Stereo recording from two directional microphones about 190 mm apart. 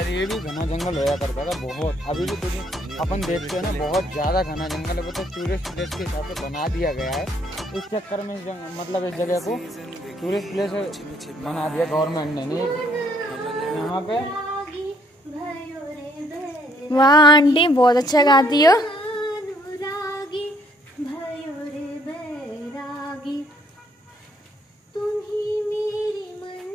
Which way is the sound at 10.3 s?
Centre (ahead or behind).